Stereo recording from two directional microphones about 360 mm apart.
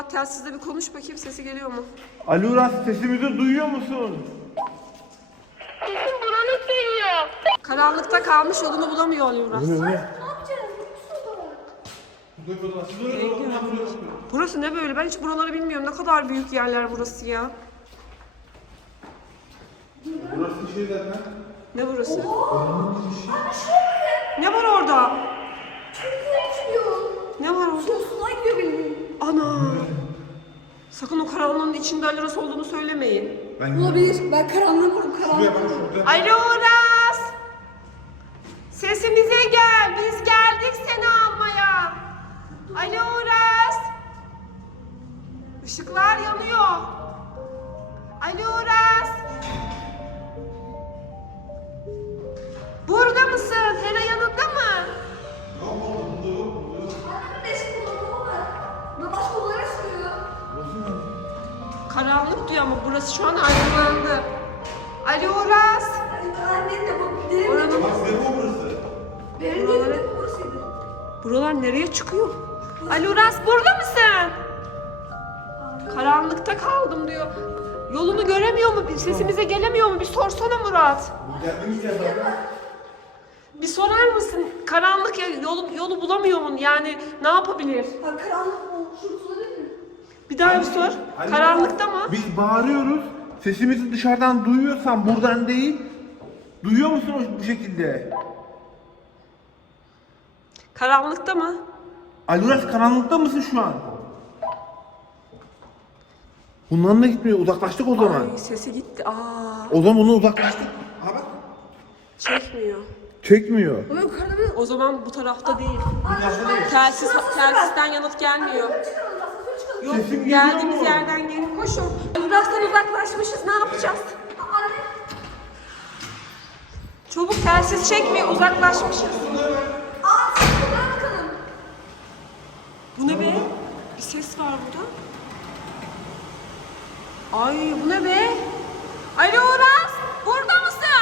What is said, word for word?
Telsizde bir konuş bakayım, sesi geliyor mu? Ali Uras, sesimizi duyuyor musun? Sesim bulanık geliyor. Karanlıkta kalmış, yolunu bulamıyor Ali Uras. Ne yapacağız? Burası ne böyle? Ben hiç buraları bilmiyorum. Ne kadar büyük yerler burası ya. Burası şey zaten. Ne burası? Ne var orada? Ne var orada? Sular gidiyor benim. Ana! Sakın o karanlığın içinde Ali Uras olduğunu söylemeyin. Ben olabilir. Ben karanlığı vururum. Ali Uras! Sesimize gel. Biz geldik seni almaya. Ali Uras! Işıklar yanıyor. Ali Uras! Burada mısın? Hera yanında mı? Yok oğlum, burada yok. Annemin beşik kullanımı var. Ben başka olaylar çıkıyor. Karanlık diyor ama burası şu an aydınlandı. Ali Uras! Annenin de bu gidelim. Oranın... Bak ne bu burası? Benim de bu burasıydı. Buralar nereye çıkıyor? Ali Uras, burada mısın? Karanlıkta kaldım diyor. Yolunu göremiyor mu? Sesimize gelemiyor mu? Bir sorsana Murat. Geldiğimiz yer zaten. Bir sorar mısın? Karanlık ya, yolu, yolu bulamıyor mu? Yani ne yapabilir? Ha, karanlık mı? Şurası değil mi? Bir daha bir sor. Ali, karanlıkta mı? Biz bağırıyoruz. Sesimizi dışarıdan duyuyorsan buradan değil. Duyuyor musun bu şekilde? Karanlıkta mı? Ali Uras, karanlıkta mısın şu an? Bundan da gitmiyor. Uzaklaştık o zaman. Ay, sesi gitti. Aa. O zaman bunu uzaklaştık. Abi. Çekmiyor. Çekmiyor. O zaman bu tarafta değil. Telsiz, telsizden yanıt gelmiyor. Yok, geldiğimiz yerden gelip koşun. Burasından uzaklaşmışız. Ne yapacağız? Çabuk, telsiz çekmiyor. Uzaklaşmışız. Bu ne be? Bir ses var burada. Ay bu ne be? Ali Uras! Burada mısın?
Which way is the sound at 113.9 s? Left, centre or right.
Left.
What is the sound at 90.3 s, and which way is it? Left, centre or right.
A woman's voice, centre.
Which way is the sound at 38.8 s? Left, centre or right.
Centre.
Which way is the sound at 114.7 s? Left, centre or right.
Centre.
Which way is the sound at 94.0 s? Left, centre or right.
Centre.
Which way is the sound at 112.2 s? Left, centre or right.
Centre.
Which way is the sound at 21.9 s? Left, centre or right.
Centre.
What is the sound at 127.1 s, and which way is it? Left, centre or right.
A woman's voice, centre.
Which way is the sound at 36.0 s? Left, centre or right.
Centre.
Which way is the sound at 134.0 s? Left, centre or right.
Centre.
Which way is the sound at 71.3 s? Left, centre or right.
Centre.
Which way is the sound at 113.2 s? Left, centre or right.
Centre.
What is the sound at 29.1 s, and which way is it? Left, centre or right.
A man's voice, centre.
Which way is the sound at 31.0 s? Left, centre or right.
Centre.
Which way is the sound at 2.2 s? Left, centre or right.
Centre.